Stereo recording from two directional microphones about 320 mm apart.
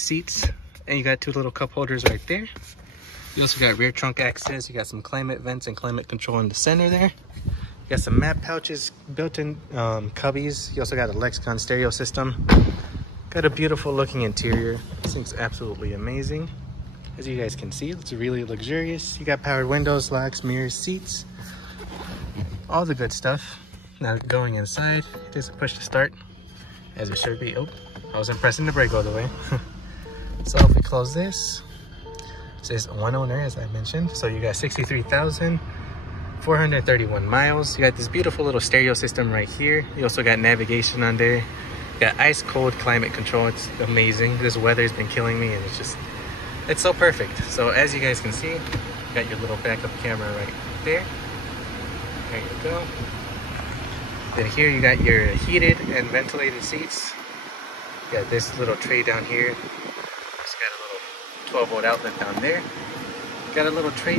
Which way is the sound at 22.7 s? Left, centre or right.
Centre.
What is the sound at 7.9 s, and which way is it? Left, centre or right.
Speech, centre.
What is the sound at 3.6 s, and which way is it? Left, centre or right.
Speech, centre.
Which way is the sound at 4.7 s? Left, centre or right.
Centre.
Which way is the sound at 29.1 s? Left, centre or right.
Centre.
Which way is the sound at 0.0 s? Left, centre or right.
Centre.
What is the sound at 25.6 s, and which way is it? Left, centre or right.
Speech, centre.